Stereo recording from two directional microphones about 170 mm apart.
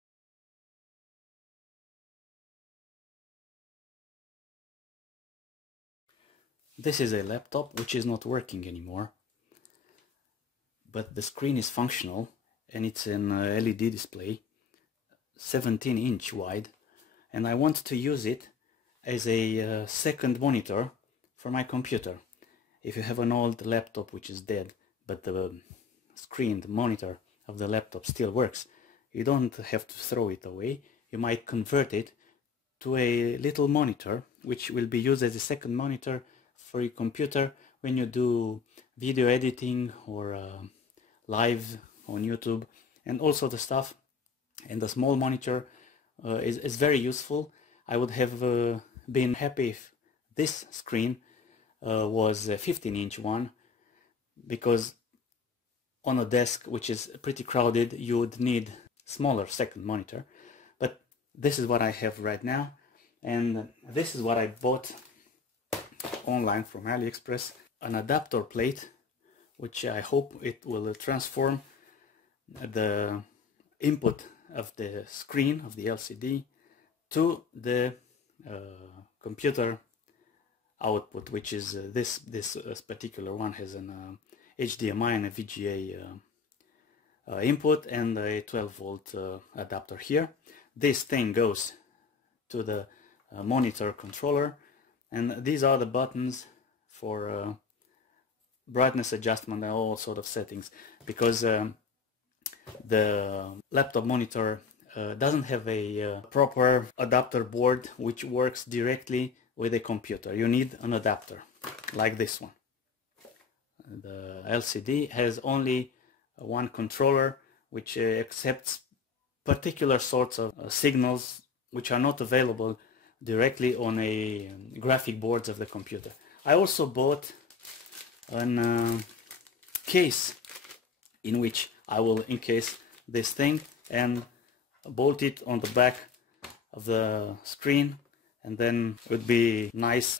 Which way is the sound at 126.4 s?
60° left (ahead or behind).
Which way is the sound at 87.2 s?
55° left (ahead or behind).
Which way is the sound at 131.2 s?
60° left (ahead or behind).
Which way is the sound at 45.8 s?
45° left (ahead or behind).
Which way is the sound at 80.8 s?
50° left (ahead or behind).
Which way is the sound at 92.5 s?
50° left (ahead or behind).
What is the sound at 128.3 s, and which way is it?
Speech, 50° left (ahead or behind).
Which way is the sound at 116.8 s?
65° left (ahead or behind).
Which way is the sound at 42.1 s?
55° left (ahead or behind).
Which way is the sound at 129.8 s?
60° left (ahead or behind).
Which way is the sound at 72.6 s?
50° left (ahead or behind).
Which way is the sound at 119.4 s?
45° left (ahead or behind).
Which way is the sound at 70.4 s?
55° left (ahead or behind).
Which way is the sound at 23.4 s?
50° left (ahead or behind).